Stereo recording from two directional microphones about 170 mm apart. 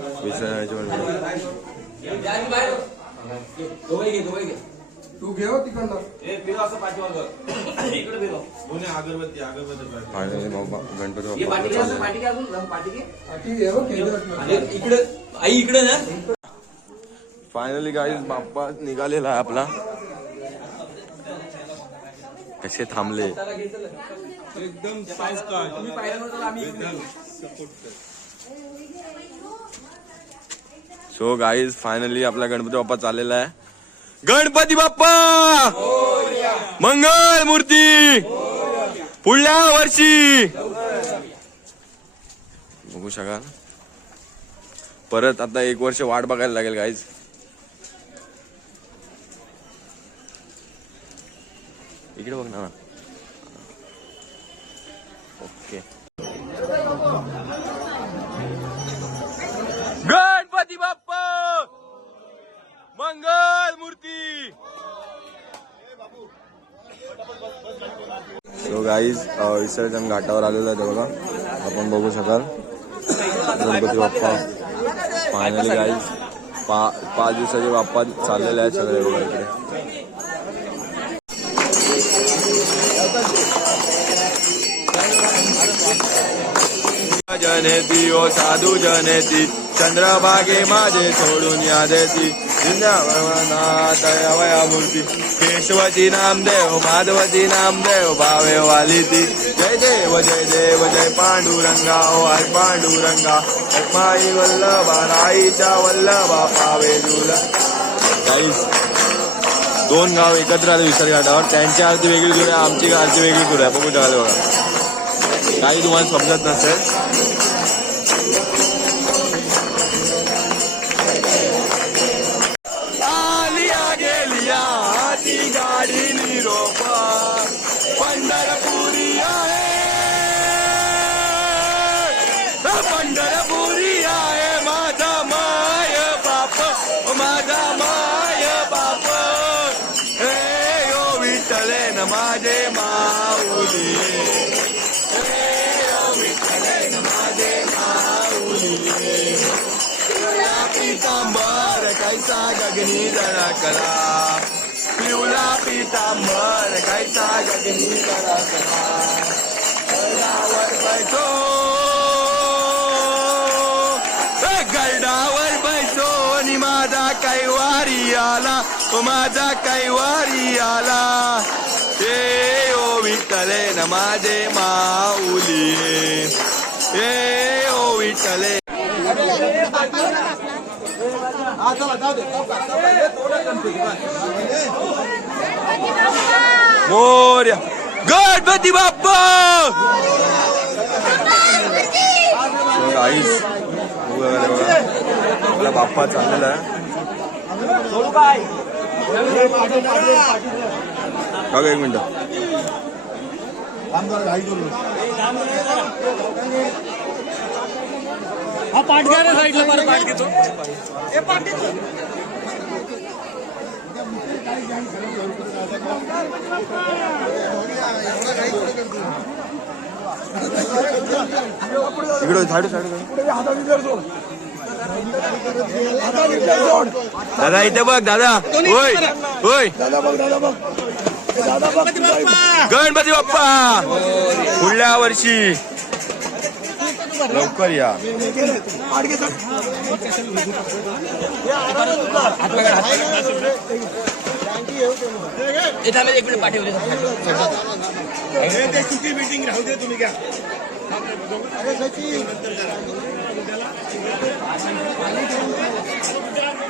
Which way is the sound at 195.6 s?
10° left (ahead or behind).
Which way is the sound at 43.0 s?
5° left (ahead or behind).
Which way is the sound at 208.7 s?
75° left (ahead or behind).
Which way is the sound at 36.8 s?
10° left (ahead or behind).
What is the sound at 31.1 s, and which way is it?
Speech, 10° left (ahead or behind).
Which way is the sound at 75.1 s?
Centre (ahead or behind).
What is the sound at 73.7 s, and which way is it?
Speech, 10° right (ahead or behind).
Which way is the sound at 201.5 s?
15° right (ahead or behind).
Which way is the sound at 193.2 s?
25° left (ahead or behind).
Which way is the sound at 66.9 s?
90° right.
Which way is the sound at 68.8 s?
20° right (ahead or behind).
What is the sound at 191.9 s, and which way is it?
Speech, 20° right (ahead or behind).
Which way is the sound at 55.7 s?
10° right (ahead or behind).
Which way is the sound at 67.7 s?
90° right.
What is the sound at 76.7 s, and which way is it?
Speech, 25° right (ahead or behind).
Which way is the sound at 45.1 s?
10° left (ahead or behind).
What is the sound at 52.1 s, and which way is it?
Speech, 15° right (ahead or behind).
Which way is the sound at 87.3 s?
10° left (ahead or behind).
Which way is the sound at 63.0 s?
5° right (ahead or behind).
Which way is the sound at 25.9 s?
10° left (ahead or behind).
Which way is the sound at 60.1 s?
10° right (ahead or behind).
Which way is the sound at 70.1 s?
20° right (ahead or behind).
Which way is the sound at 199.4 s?
50° left (ahead or behind).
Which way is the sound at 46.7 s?
5° left (ahead or behind).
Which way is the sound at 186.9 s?
Centre (ahead or behind).